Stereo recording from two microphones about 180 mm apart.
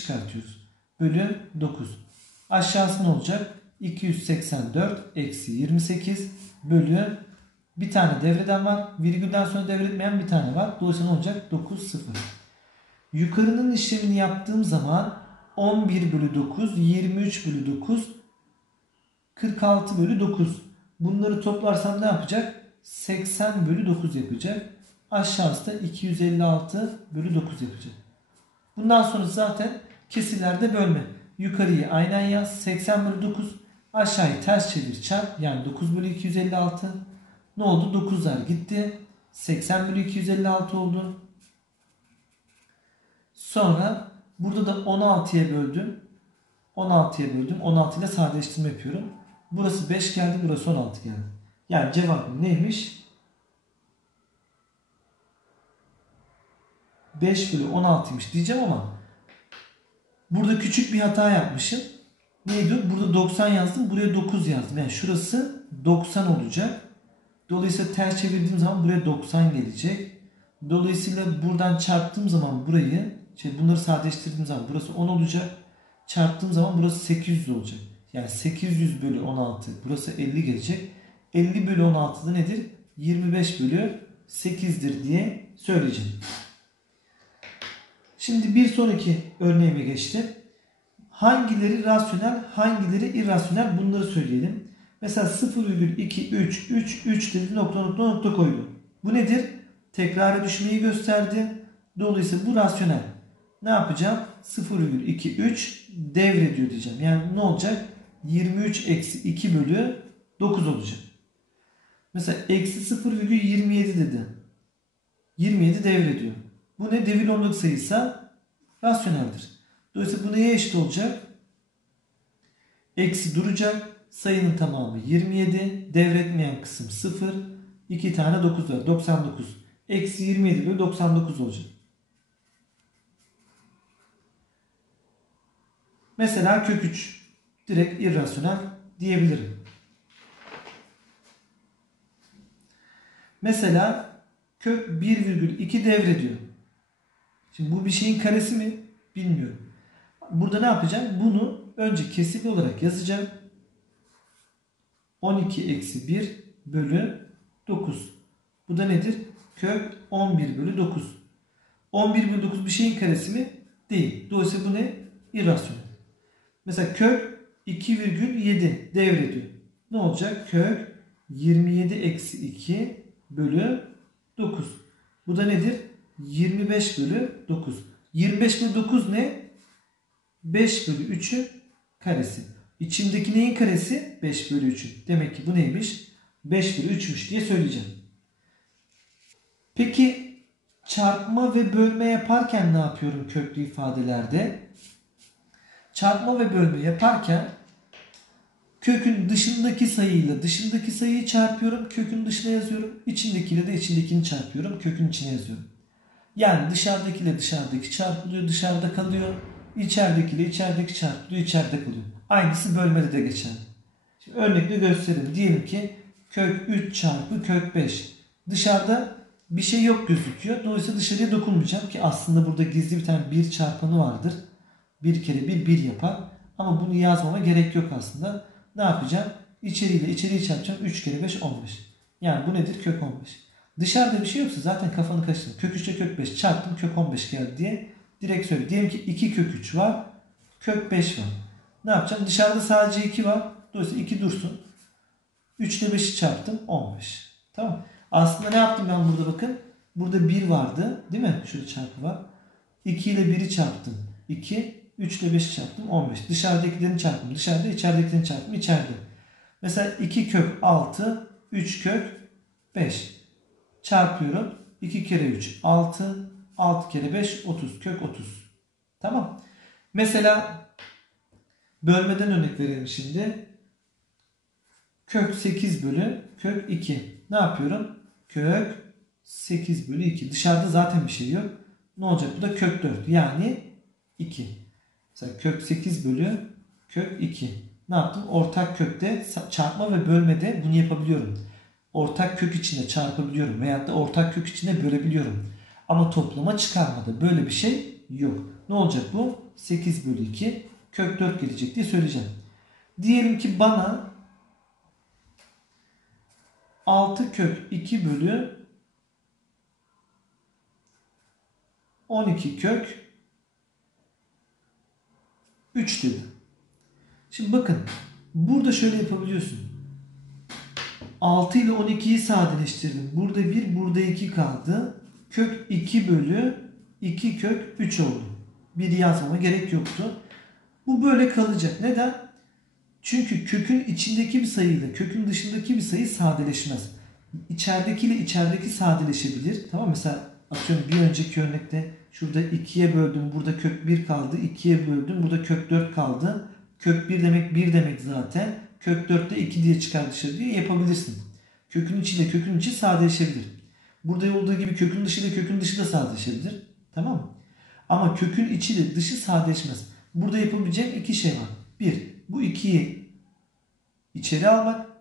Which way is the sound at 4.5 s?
45° right (ahead or behind).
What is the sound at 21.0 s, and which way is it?
A man's voice, 35° right (ahead or behind).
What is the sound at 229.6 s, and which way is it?
A man's voice, 40° right (ahead or behind).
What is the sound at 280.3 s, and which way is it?
Speech, 45° right (ahead or behind).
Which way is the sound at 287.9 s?
40° right (ahead or behind).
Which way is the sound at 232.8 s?
45° right (ahead or behind).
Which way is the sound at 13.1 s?
35° right (ahead or behind).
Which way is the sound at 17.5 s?
50° right (ahead or behind).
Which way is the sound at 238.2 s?
45° right (ahead or behind).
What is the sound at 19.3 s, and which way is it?
A man's voice, 45° right (ahead or behind).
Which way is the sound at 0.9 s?
45° right (ahead or behind).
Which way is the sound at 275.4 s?
45° right (ahead or behind).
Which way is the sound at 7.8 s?
45° right (ahead or behind).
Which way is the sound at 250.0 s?
40° right (ahead or behind).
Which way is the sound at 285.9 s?
40° right (ahead or behind).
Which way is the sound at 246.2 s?
45° right (ahead or behind).